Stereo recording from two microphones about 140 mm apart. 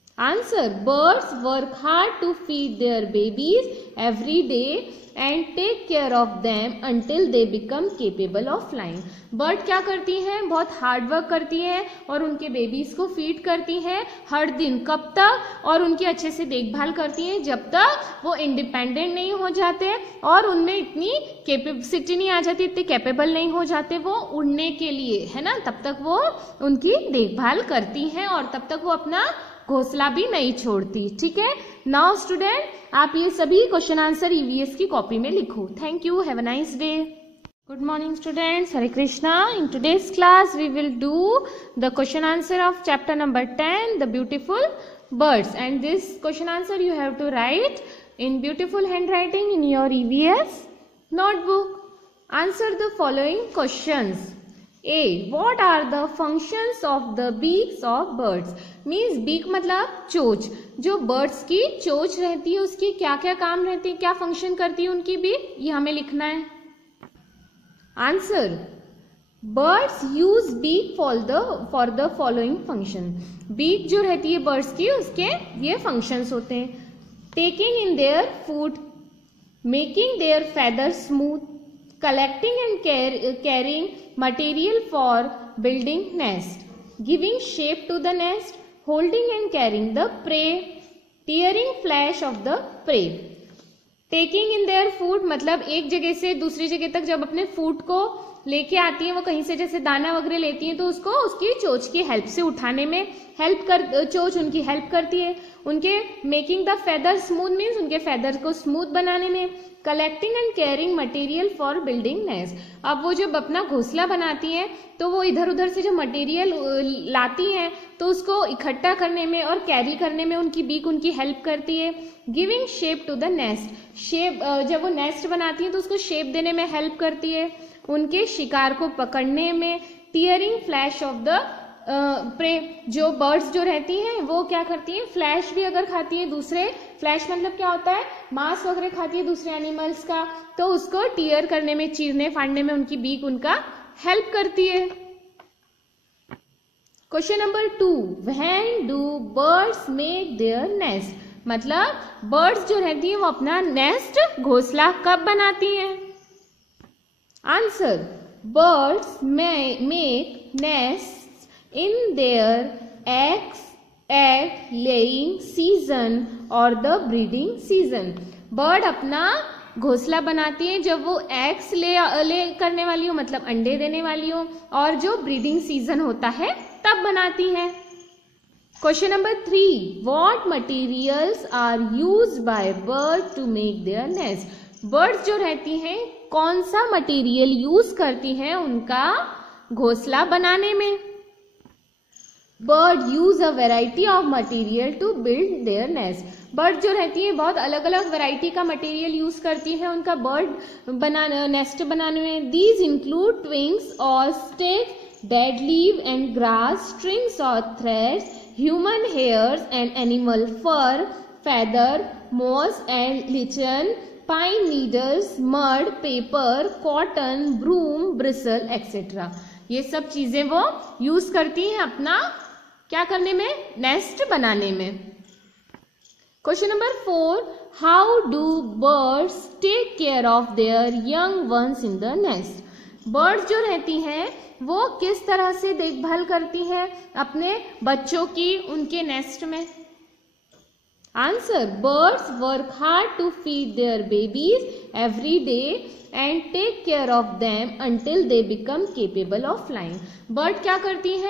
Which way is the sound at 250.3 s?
5° right (ahead or behind).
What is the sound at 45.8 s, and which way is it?
A woman's voice, 5° right (ahead or behind).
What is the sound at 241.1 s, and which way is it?
A woman's voice, 25° right (ahead or behind).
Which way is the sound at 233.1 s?
5° right (ahead or behind).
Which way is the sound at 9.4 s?
5° right (ahead or behind).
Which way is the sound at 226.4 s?
25° right (ahead or behind).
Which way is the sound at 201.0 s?
25° right (ahead or behind).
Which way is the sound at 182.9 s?
20° right (ahead or behind).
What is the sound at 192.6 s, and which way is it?
A woman's voice, 25° right (ahead or behind).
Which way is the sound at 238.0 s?
Centre (ahead or behind).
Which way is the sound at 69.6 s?
15° right (ahead or behind).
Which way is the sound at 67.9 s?
15° right (ahead or behind).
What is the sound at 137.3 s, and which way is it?
A woman's voice, 15° right (ahead or behind).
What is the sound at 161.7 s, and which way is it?
A woman's voice, 20° right (ahead or behind).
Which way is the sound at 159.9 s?
20° right (ahead or behind).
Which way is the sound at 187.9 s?
20° right (ahead or behind).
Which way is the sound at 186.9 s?
30° right (ahead or behind).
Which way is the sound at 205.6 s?
35° right (ahead or behind).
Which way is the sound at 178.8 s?
10° right (ahead or behind).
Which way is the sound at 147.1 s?
20° right (ahead or behind).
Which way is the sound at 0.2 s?
30° right (ahead or behind).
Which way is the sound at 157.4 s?
15° right (ahead or behind).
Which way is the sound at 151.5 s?
5° right (ahead or behind).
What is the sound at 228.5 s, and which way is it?
A woman's voice, 40° right (ahead or behind).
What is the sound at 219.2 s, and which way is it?
A woman's voice, 5° right (ahead or behind).